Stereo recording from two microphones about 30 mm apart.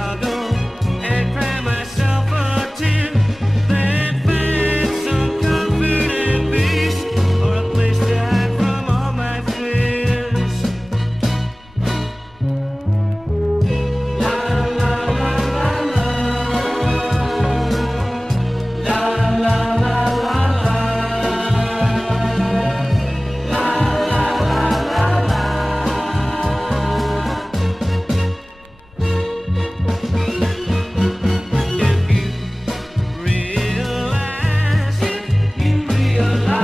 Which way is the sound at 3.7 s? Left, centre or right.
Right.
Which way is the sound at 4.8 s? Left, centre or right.
Centre.